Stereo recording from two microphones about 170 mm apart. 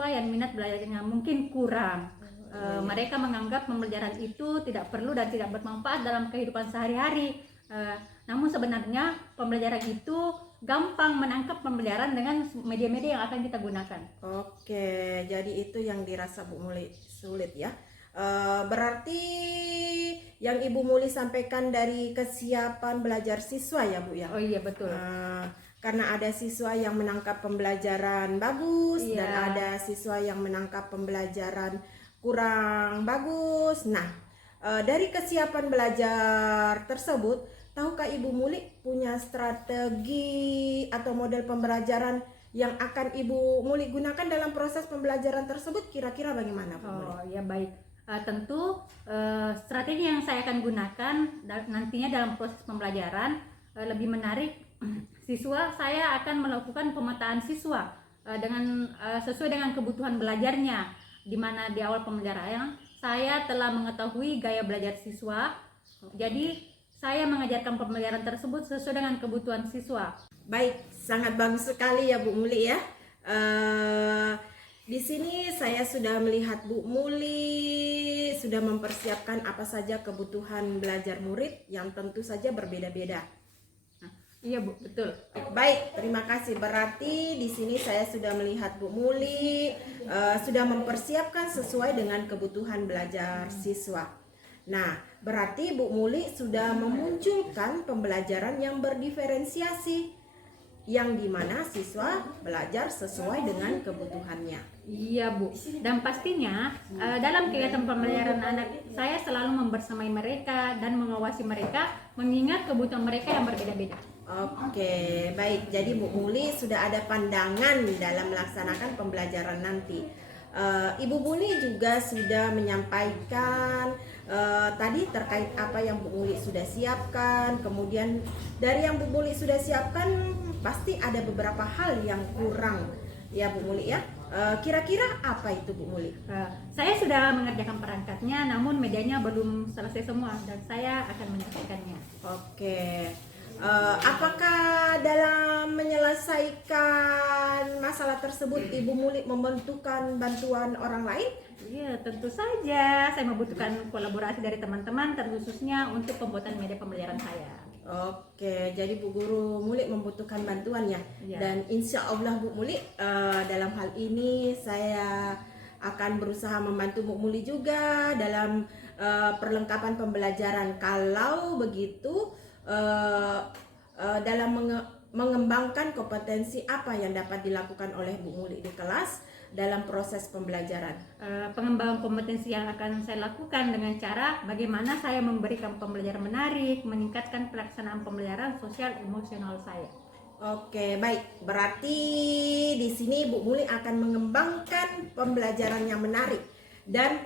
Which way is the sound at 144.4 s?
20° left (ahead or behind).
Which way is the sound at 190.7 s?
15° left (ahead or behind).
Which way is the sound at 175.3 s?
20° left (ahead or behind).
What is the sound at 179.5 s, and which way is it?
Speech, 20° left (ahead or behind).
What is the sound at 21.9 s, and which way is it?
Speech, 15° left (ahead or behind).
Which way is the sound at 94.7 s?
20° left (ahead or behind).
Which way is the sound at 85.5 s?
20° left (ahead or behind).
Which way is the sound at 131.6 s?
15° left (ahead or behind).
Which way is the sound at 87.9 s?
15° left (ahead or behind).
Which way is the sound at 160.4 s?
20° left (ahead or behind).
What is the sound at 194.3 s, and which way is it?
Speech, 20° left (ahead or behind).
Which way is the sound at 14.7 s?
15° left (ahead or behind).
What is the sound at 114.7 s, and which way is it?
A woman's voice, 20° left (ahead or behind).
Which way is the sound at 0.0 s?
10° right (ahead or behind).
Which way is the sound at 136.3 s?
10° right (ahead or behind).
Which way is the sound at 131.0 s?
20° left (ahead or behind).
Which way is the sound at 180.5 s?
15° left (ahead or behind).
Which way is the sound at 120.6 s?
20° left (ahead or behind).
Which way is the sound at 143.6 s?
20° left (ahead or behind).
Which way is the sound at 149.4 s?
15° left (ahead or behind).